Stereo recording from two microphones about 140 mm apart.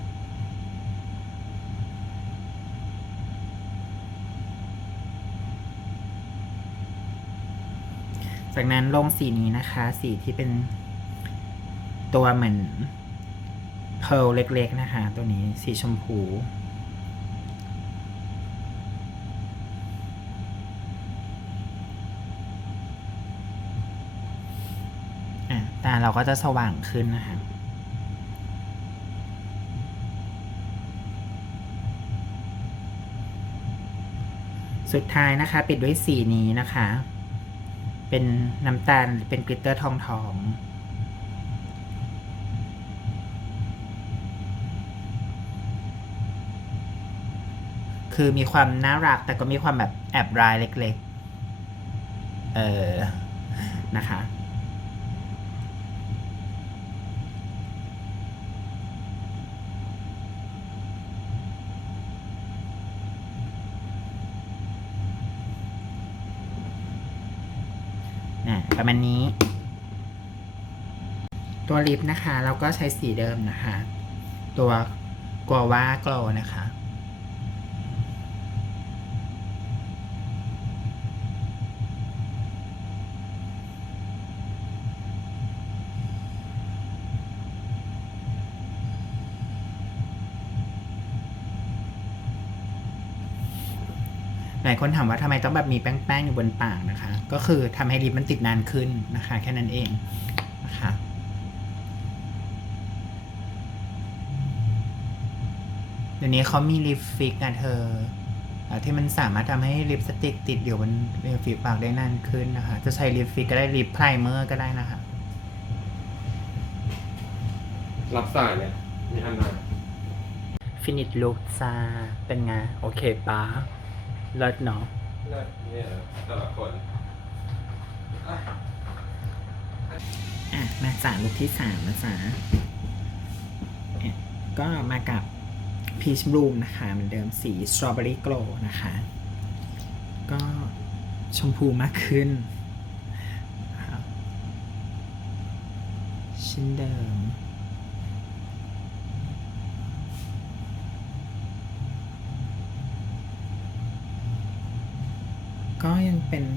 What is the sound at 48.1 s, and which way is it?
Speech, 25° right (ahead or behind).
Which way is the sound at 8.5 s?
15° right (ahead or behind).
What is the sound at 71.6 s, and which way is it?
Speech, 10° right (ahead or behind).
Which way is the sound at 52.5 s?
20° right (ahead or behind).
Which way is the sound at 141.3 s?
15° right (ahead or behind).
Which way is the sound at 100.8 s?
20° right (ahead or behind).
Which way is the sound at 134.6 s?
15° right (ahead or behind).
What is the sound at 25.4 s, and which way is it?
Speech, 20° right (ahead or behind).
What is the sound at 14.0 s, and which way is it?
Speech, 10° right (ahead or behind).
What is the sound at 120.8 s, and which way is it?
Speech, 5° right (ahead or behind).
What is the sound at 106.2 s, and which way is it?
Speech, 25° right (ahead or behind).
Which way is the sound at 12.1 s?
10° right (ahead or behind).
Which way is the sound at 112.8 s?
25° right (ahead or behind).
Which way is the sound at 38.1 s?
10° right (ahead or behind).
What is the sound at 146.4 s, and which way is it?
Music, 20° right (ahead or behind).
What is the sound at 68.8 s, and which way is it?
Speech, 15° right (ahead or behind).